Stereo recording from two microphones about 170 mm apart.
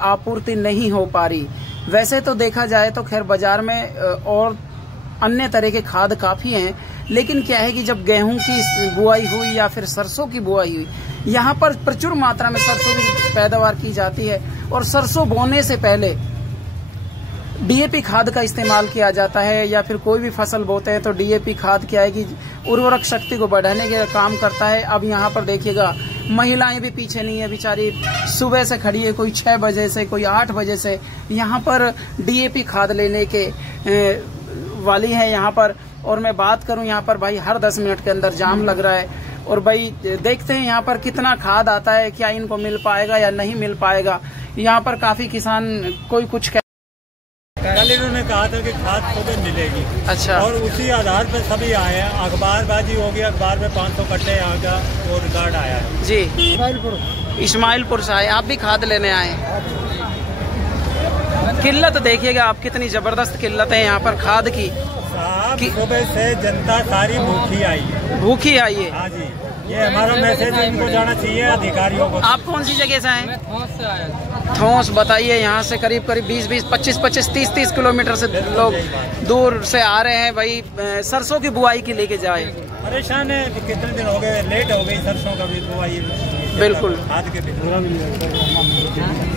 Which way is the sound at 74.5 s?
Centre (ahead or behind).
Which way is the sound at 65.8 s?
50° right (ahead or behind).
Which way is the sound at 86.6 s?
5° right (ahead or behind).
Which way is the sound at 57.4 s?
5° right (ahead or behind).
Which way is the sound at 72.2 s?
5° right (ahead or behind).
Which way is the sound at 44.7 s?
10° left (ahead or behind).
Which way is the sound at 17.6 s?
25° left (ahead or behind).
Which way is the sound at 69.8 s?
40° right (ahead or behind).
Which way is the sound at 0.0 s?
15° left (ahead or behind).